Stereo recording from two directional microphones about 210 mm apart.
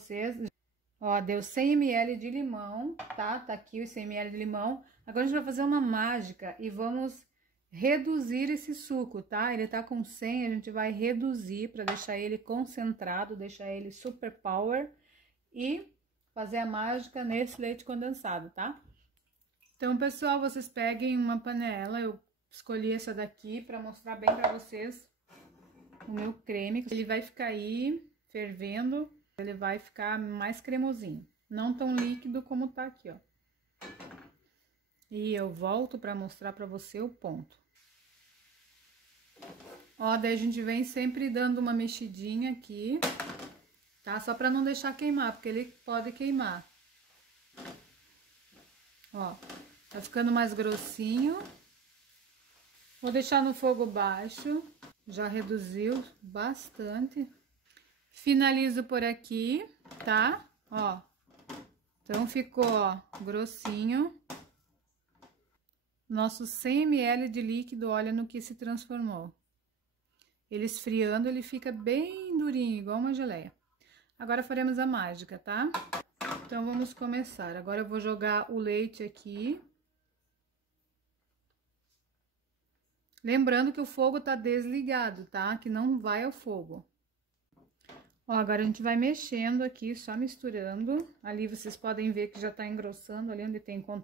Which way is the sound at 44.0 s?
50° right (ahead or behind).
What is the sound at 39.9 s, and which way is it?
A woman's voice, 45° right (ahead or behind).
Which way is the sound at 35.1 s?
50° right (ahead or behind).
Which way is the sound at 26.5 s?
40° right (ahead or behind).